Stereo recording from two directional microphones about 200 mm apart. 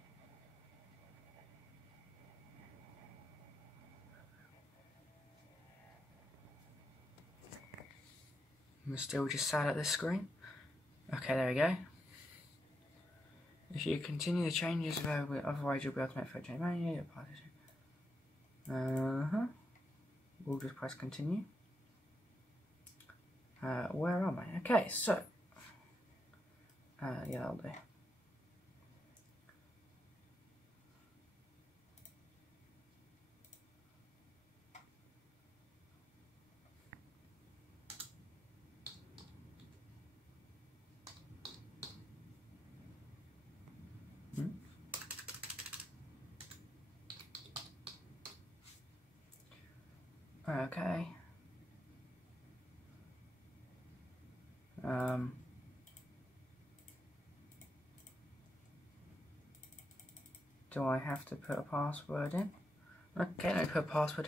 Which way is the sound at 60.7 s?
5° left (ahead or behind).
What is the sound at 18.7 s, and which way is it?
Speech, centre (ahead or behind).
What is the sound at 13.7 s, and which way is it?
Speech, centre (ahead or behind).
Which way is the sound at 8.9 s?
5° right (ahead or behind).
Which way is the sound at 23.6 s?
5° left (ahead or behind).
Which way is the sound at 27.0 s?
5° left (ahead or behind).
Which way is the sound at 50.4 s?
5° left (ahead or behind).